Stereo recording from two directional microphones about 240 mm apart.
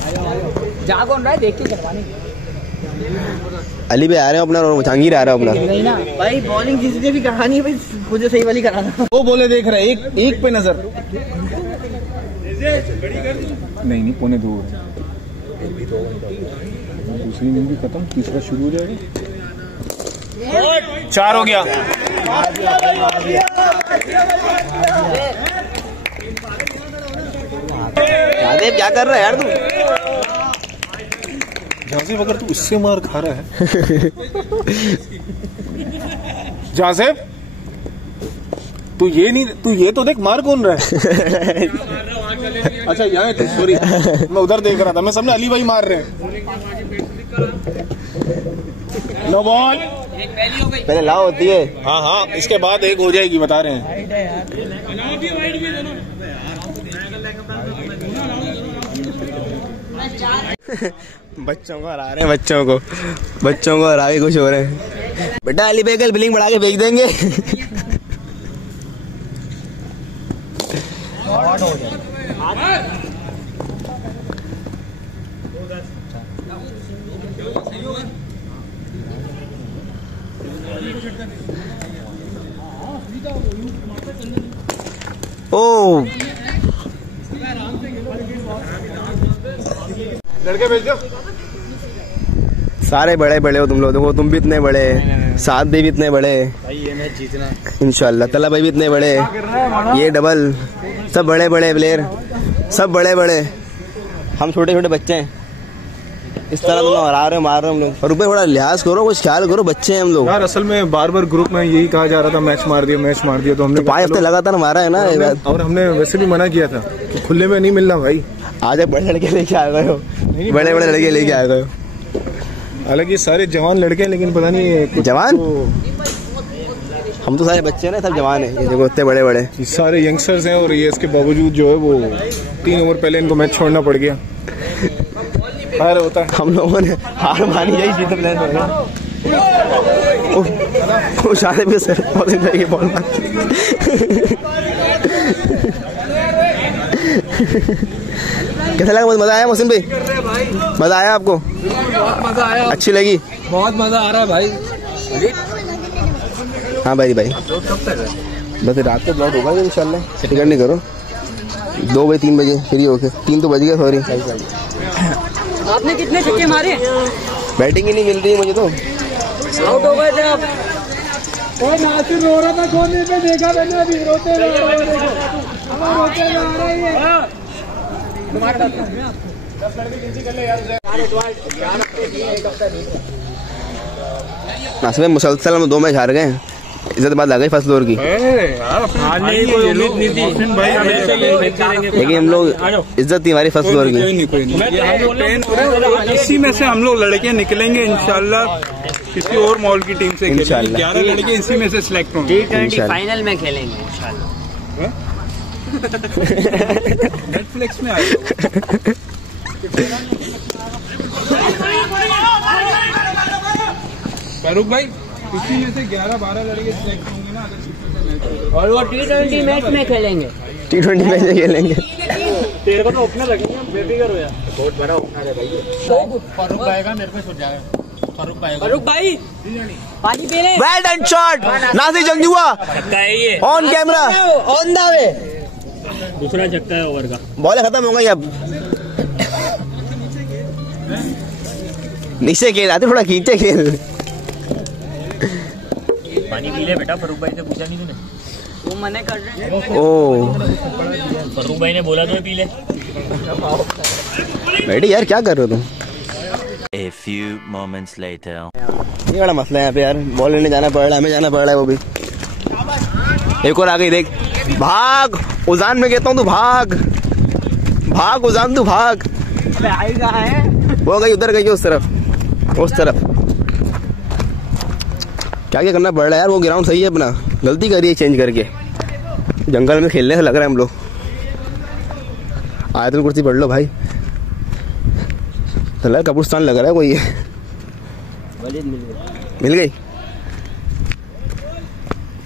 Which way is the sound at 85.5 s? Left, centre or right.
Centre.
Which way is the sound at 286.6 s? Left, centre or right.
Centre.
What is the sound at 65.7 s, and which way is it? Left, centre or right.
A man's voice, left.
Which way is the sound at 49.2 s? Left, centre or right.
Left.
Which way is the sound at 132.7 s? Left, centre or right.
Left.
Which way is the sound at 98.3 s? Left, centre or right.
Left.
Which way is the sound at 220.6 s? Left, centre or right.
Centre.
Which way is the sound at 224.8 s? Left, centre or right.
Right.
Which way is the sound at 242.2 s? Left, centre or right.
Centre.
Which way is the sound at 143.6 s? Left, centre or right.
Left.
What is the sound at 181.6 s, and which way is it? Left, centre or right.
Speech, right.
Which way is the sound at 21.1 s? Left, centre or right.
Centre.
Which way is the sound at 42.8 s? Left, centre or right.
Left.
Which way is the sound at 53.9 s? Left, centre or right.
Left.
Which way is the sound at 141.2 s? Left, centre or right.
Centre.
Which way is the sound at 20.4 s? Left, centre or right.
Right.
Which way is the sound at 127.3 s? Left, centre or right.
Centre.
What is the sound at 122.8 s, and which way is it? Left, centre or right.
Speech, left.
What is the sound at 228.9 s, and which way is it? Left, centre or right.
Speech, left.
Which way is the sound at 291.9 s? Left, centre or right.
Centre.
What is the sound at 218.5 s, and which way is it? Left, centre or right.
Speech, right.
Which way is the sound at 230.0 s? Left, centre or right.
Centre.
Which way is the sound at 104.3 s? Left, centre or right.
Centre.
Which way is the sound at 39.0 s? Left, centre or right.
Centre.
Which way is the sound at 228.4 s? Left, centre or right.
Left.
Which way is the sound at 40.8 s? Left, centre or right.
Centre.